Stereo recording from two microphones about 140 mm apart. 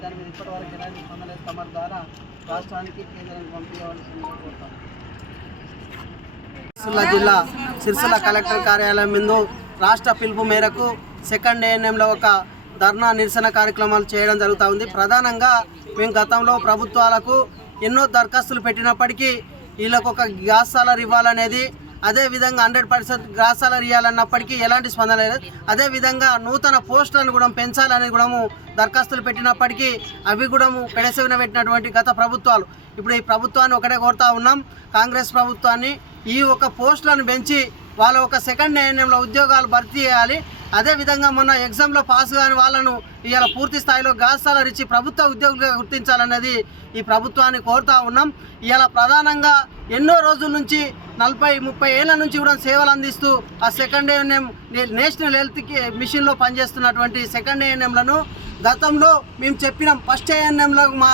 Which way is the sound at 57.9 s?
30° right (ahead or behind).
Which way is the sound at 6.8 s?
35° right (ahead or behind).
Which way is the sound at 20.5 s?
35° right (ahead or behind).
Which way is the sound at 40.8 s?
35° right (ahead or behind).